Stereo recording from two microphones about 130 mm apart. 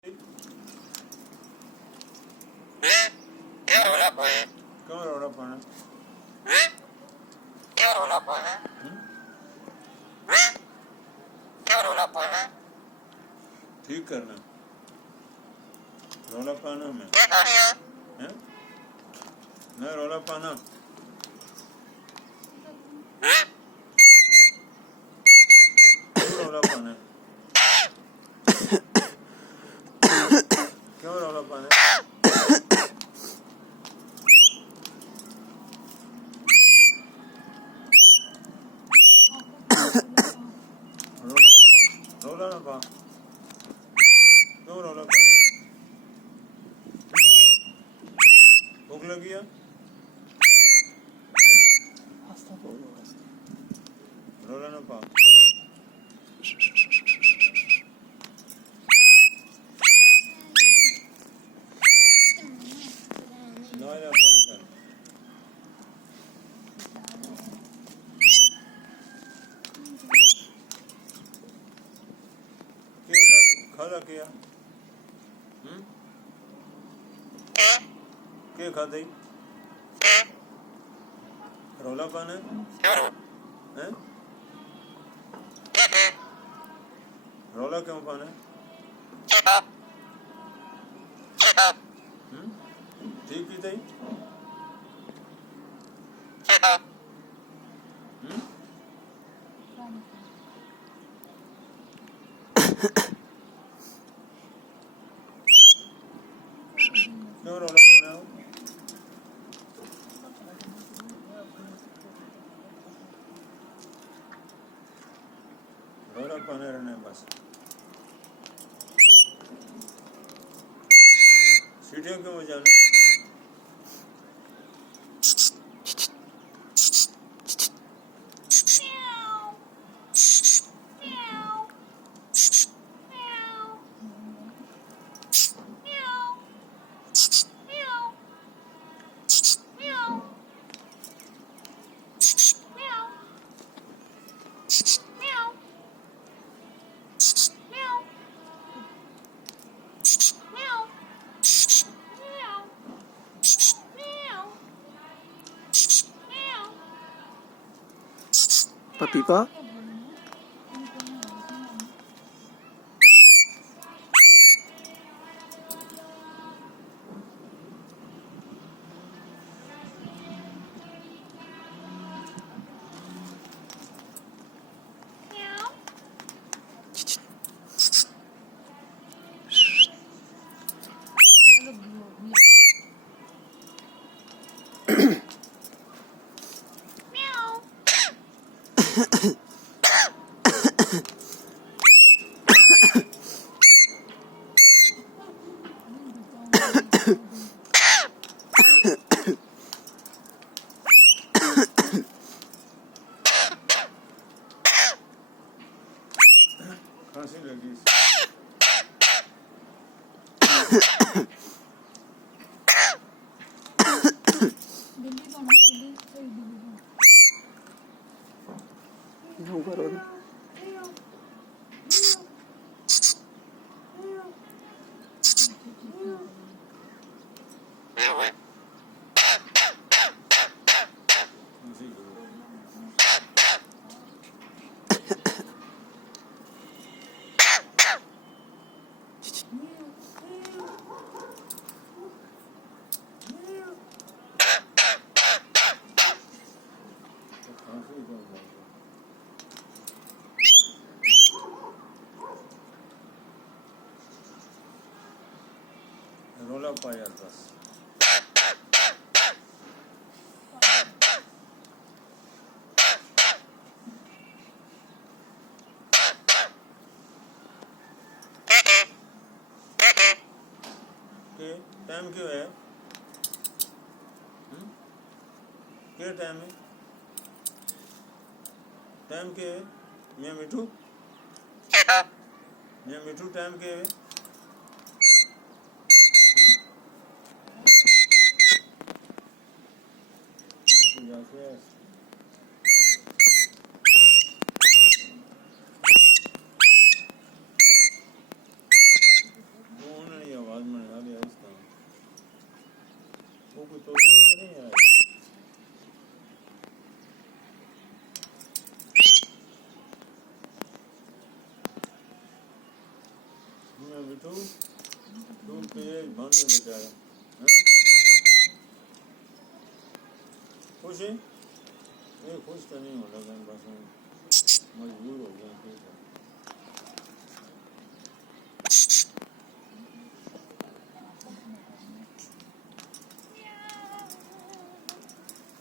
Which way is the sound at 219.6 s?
20° right (ahead or behind).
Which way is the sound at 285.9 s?
35° right (ahead or behind).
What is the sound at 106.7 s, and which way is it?
Bird, 15° right (ahead or behind).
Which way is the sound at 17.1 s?
30° right (ahead or behind).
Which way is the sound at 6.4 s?
65° right (ahead or behind).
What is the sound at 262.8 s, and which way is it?
Crow, 45° right (ahead or behind).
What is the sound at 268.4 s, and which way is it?
Quack, centre (ahead or behind).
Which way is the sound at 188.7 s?
30° right (ahead or behind).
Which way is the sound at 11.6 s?
20° right (ahead or behind).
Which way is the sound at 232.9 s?
35° right (ahead or behind).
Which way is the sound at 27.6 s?
55° right (ahead or behind).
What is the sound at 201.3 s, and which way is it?
Cough, centre (ahead or behind).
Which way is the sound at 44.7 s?
30° right (ahead or behind).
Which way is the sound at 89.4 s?
45° right (ahead or behind).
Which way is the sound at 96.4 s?
45° right (ahead or behind).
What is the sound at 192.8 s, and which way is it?
Cough, centre (ahead or behind).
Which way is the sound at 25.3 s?
85° right.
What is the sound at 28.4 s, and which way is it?
Cough, 10° right (ahead or behind).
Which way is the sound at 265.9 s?
40° right (ahead or behind).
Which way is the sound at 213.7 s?
5° right (ahead or behind).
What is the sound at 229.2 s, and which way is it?
Crow, 40° right (ahead or behind).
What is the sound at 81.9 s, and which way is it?
A man's voice, 25° left (ahead or behind).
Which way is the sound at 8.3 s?
20° right (ahead or behind).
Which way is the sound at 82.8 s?
65° right (ahead or behind).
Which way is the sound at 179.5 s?
5° right (ahead or behind).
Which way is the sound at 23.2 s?
85° right.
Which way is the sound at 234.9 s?
15° right (ahead or behind).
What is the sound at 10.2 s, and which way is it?
Cat, 25° right (ahead or behind).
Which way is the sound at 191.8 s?
20° right (ahead or behind).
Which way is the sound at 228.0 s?
45° right (ahead or behind).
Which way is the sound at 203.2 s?
40° right (ahead or behind).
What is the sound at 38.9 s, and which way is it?
Cough, 25° right (ahead or behind).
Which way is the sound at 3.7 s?
55° right (ahead or behind).